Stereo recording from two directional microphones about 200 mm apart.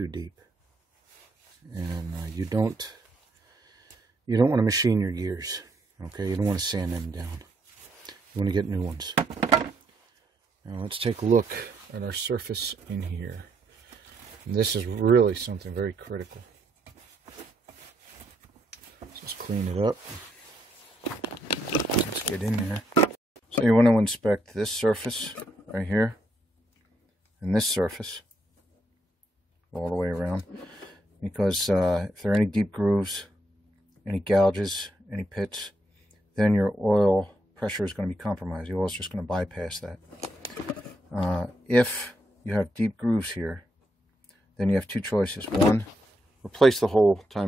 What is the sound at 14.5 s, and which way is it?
Speech, 55° right (ahead or behind).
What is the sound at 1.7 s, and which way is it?
Speech, 20° right (ahead or behind).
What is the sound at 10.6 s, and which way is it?
Speech, 25° right (ahead or behind).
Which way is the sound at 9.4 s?
35° right (ahead or behind).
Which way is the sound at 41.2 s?
5° left (ahead or behind).